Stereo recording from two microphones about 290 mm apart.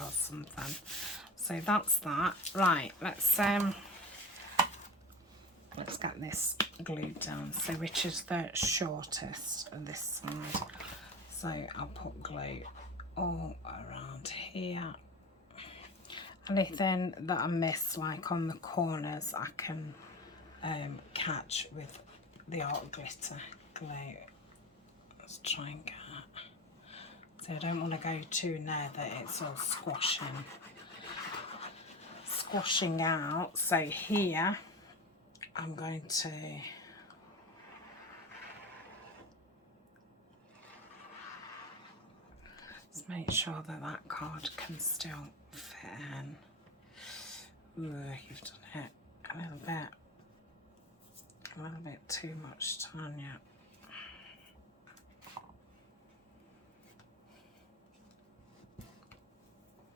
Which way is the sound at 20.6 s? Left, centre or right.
Centre.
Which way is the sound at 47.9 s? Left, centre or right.
Centre.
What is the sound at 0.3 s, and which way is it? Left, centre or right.
Speech, centre.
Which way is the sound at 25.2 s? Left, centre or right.
Left.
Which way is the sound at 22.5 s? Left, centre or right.
Left.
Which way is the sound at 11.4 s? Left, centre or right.
Centre.